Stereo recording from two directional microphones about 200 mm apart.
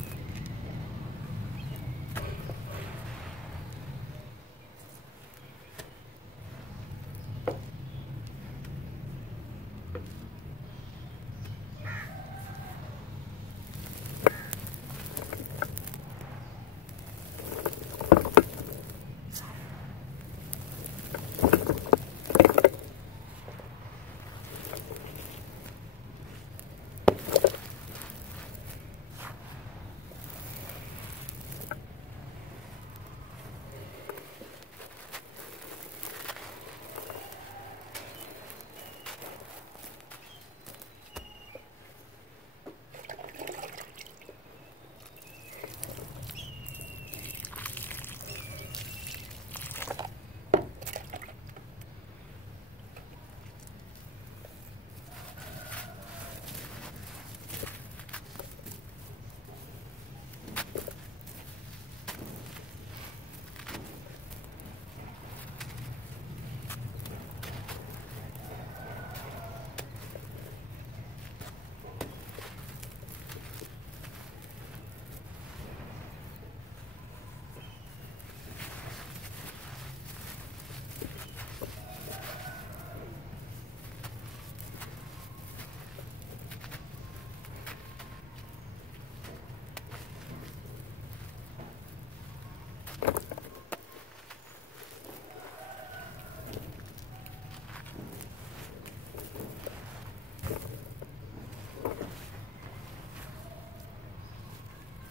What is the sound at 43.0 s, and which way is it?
Water, 40° right (ahead or behind).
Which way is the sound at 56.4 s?
Centre (ahead or behind).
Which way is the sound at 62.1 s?
5° left (ahead or behind).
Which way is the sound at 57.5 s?
5° left (ahead or behind).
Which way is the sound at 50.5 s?
40° right (ahead or behind).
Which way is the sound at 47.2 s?
10° left (ahead or behind).